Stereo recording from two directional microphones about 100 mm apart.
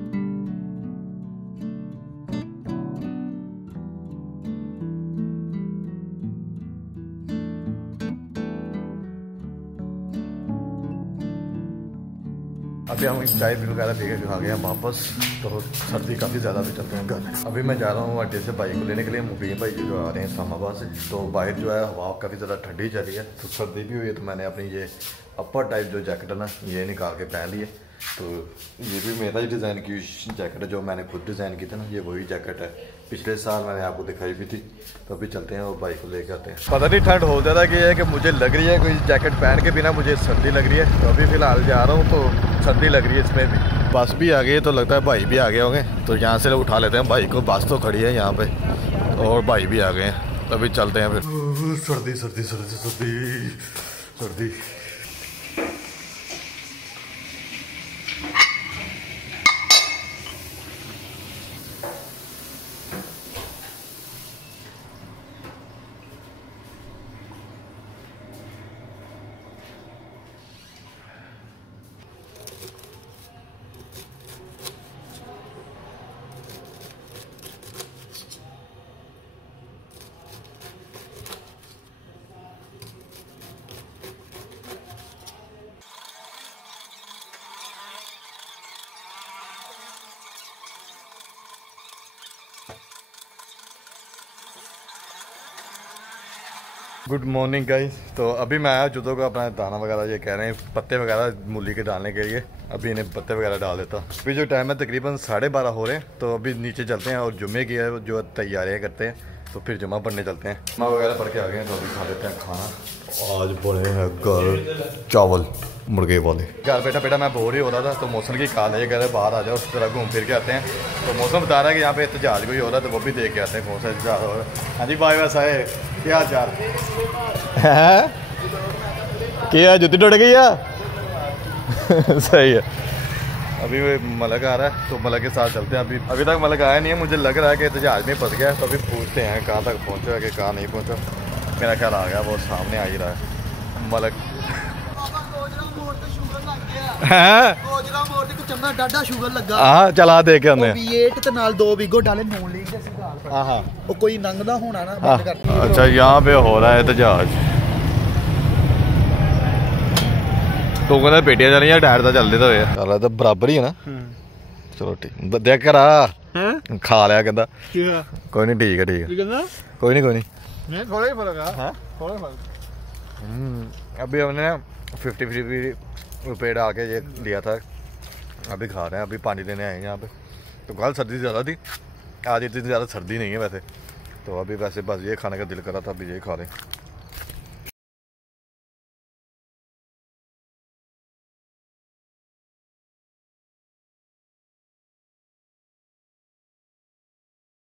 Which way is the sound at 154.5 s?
Centre (ahead or behind).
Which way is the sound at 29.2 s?
20° right (ahead or behind).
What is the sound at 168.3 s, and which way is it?
Speech, 30° right (ahead or behind).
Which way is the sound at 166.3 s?
25° right (ahead or behind).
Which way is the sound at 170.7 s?
65° right (ahead or behind).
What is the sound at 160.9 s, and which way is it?
Speech, 5° left (ahead or behind).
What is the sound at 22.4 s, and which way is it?
Speech, 15° right (ahead or behind).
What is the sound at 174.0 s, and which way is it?
Speech, 15° right (ahead or behind).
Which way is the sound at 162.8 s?
10° right (ahead or behind).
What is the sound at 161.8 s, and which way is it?
Speech, 20° left (ahead or behind).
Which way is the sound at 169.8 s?
55° right (ahead or behind).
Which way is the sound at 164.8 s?
5° right (ahead or behind).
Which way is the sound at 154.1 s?
15° right (ahead or behind).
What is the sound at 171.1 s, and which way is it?
Speech, 45° right (ahead or behind).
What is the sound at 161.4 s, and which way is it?
Speech, 5° right (ahead or behind).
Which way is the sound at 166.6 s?
10° right (ahead or behind).